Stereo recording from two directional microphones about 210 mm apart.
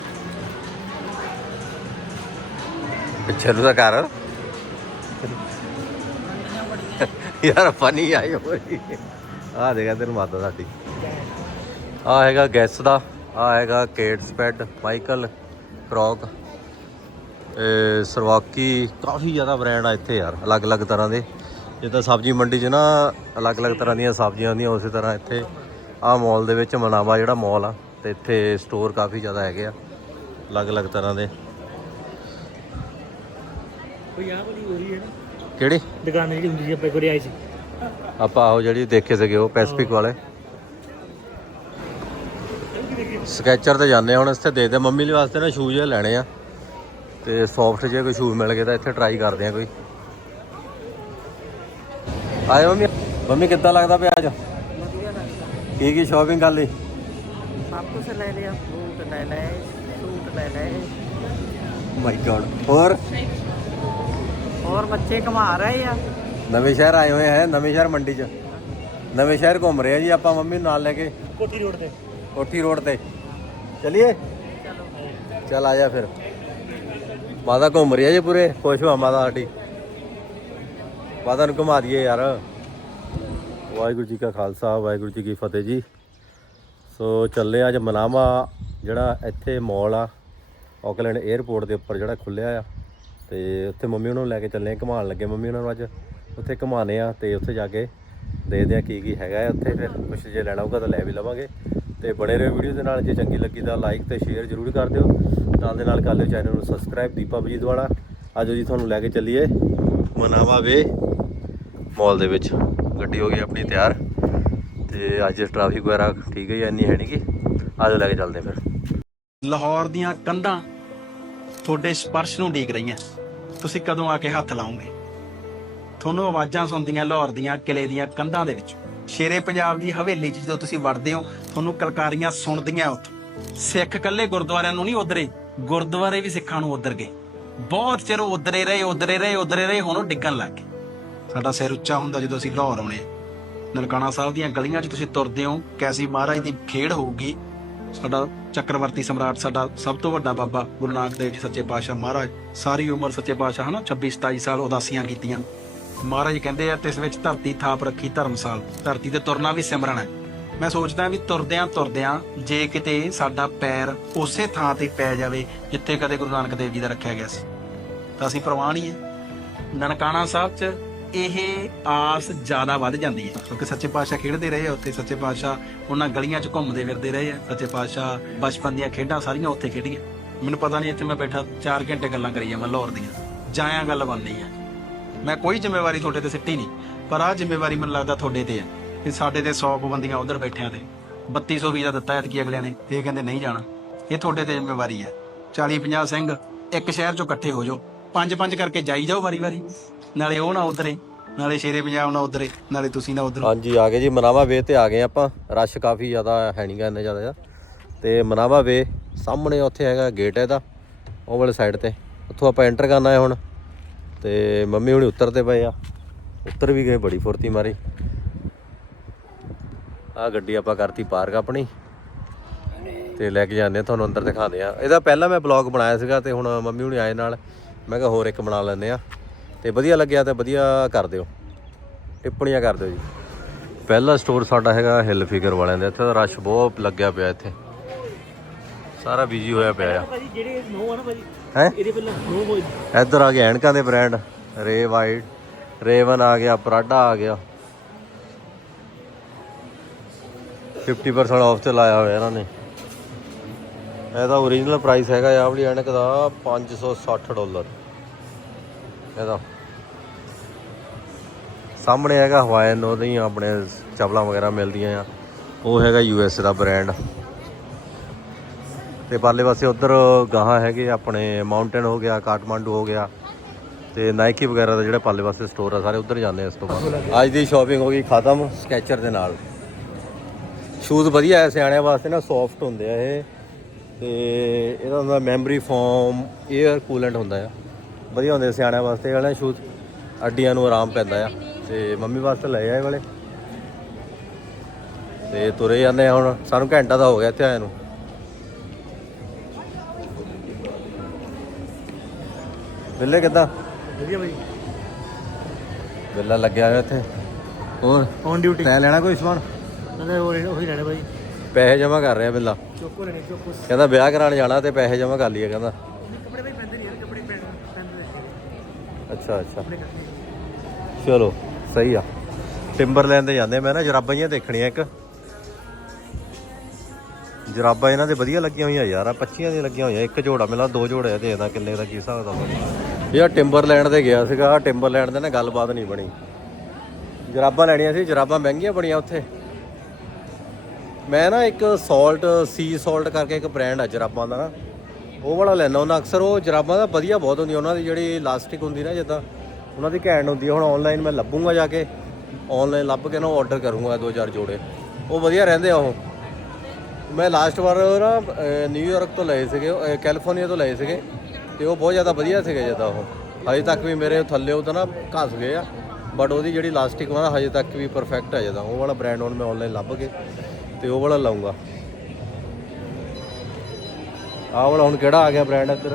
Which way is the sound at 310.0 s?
20° right (ahead or behind).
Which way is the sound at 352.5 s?
Centre (ahead or behind).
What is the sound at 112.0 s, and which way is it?
Speech, 5° right (ahead or behind).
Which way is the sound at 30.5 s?
25° right (ahead or behind).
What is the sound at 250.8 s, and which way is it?
Speech, 15° right (ahead or behind).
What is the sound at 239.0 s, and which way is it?
Speech, 5° right (ahead or behind).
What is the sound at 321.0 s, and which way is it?
A man's voice, centre (ahead or behind).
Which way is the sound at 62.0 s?
15° left (ahead or behind).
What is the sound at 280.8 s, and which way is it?
Speech, centre (ahead or behind).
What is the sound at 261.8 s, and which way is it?
Speech, 10° right (ahead or behind).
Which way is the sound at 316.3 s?
15° left (ahead or behind).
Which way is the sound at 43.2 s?
15° right (ahead or behind).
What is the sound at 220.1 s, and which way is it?
Speech, 5° left (ahead or behind).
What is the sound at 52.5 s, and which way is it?
Speech, 10° right (ahead or behind).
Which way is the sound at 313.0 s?
15° right (ahead or behind).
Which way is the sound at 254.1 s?
10° right (ahead or behind).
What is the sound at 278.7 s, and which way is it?
A man's voice, 10° left (ahead or behind).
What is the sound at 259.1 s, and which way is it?
Speech, 5° right (ahead or behind).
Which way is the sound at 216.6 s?
10° left (ahead or behind).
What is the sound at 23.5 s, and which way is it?
Speech, 10° right (ahead or behind).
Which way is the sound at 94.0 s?
10° right (ahead or behind).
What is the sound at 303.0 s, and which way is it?
A man's voice, 15° left (ahead or behind).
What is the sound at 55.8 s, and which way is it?
Speech, 10° left (ahead or behind).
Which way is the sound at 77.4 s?
5° right (ahead or behind).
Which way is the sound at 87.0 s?
15° right (ahead or behind).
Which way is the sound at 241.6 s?
10° right (ahead or behind).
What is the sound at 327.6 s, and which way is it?
A man's voice, 15° right (ahead or behind).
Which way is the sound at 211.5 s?
5° left (ahead or behind).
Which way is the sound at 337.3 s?
15° right (ahead or behind).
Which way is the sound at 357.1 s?
5° right (ahead or behind).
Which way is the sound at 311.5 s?
10° left (ahead or behind).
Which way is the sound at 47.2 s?
10° right (ahead or behind).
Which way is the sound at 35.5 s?
20° right (ahead or behind).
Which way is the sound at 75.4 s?
15° left (ahead or behind).